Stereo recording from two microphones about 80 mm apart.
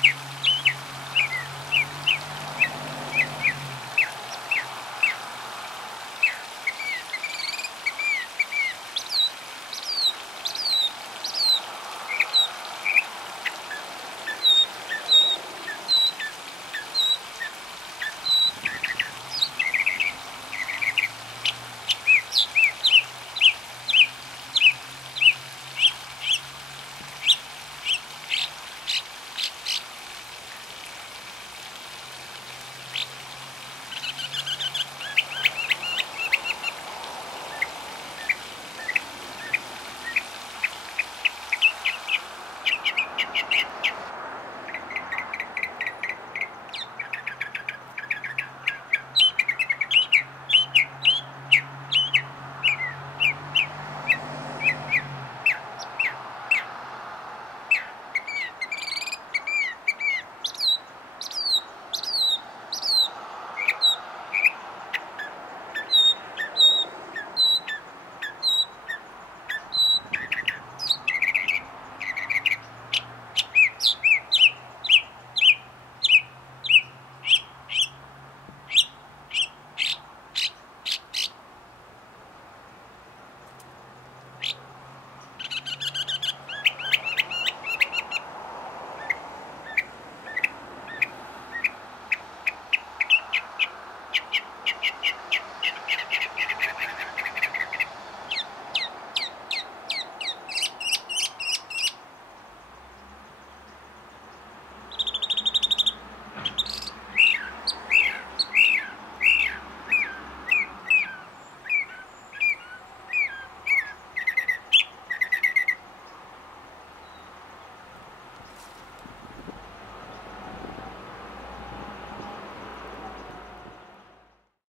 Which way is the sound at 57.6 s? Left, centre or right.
Centre.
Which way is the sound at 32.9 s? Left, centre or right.
Centre.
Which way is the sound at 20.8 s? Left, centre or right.
Centre.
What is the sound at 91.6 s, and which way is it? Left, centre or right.
Bird, centre.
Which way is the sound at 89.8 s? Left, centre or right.
Centre.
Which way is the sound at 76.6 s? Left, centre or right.
Centre.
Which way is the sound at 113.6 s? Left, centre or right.
Centre.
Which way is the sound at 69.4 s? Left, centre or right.
Centre.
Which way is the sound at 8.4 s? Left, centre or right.
Centre.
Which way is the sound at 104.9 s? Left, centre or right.
Centre.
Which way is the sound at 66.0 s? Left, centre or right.
Right.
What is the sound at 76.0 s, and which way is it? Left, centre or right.
Chicken, centre.